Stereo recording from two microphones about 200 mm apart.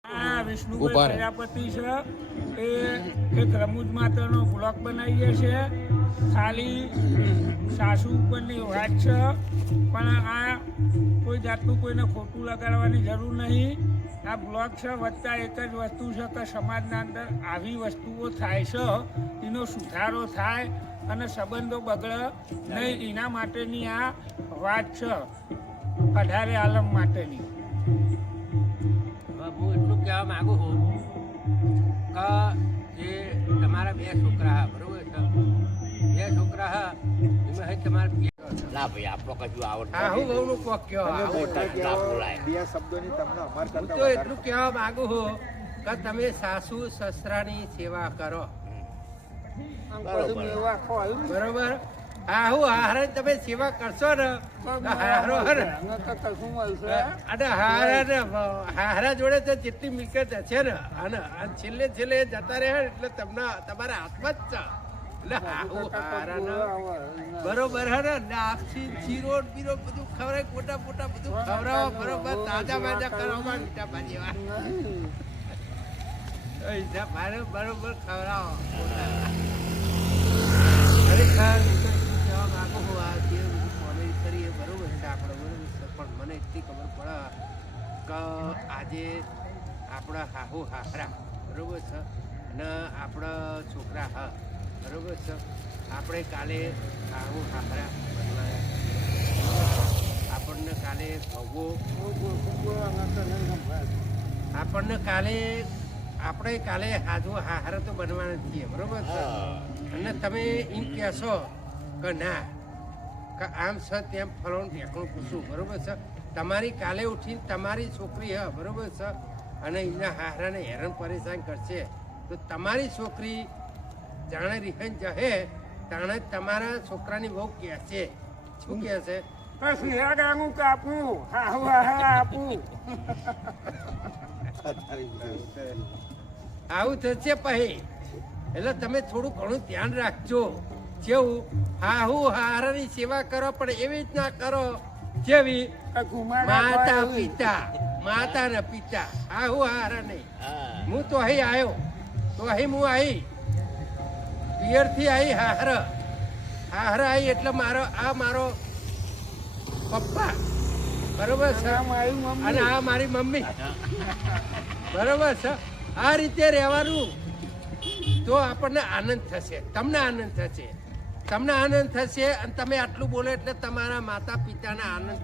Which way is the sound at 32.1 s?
5° right (ahead or behind).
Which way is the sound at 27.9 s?
60° left (ahead or behind).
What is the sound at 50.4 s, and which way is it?
Speech, 15° right (ahead or behind).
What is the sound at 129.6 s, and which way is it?
A man's voice, 15° right (ahead or behind).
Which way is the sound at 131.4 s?
15° right (ahead or behind).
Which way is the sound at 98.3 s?
60° left (ahead or behind).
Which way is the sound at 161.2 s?
5° right (ahead or behind).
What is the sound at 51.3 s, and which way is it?
Speech, 5° right (ahead or behind).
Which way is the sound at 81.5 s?
60° left (ahead or behind).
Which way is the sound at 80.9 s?
30° left (ahead or behind).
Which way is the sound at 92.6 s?
5° right (ahead or behind).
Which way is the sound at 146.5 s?
Centre (ahead or behind).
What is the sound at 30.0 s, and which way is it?
Speech, 5° right (ahead or behind).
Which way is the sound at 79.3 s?
45° right (ahead or behind).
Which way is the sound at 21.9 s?
Centre (ahead or behind).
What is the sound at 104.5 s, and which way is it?
Speech, 5° right (ahead or behind).